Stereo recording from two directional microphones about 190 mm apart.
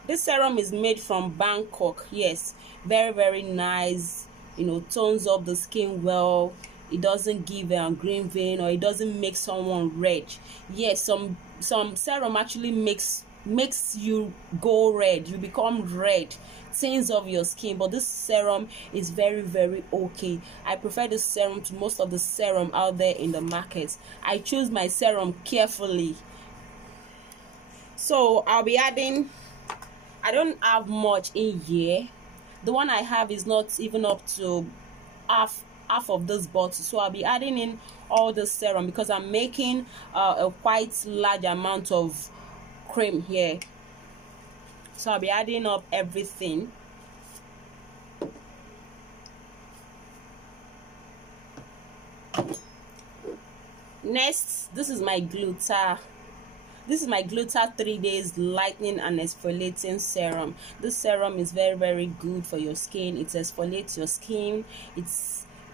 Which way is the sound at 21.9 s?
30° right (ahead or behind).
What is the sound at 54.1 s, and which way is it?
Speech, 40° right (ahead or behind).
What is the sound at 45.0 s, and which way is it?
Speech, 40° right (ahead or behind).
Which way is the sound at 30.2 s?
40° right (ahead or behind).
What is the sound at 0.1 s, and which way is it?
Speech, 35° right (ahead or behind).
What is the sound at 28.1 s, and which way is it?
A woman's voice, 45° right (ahead or behind).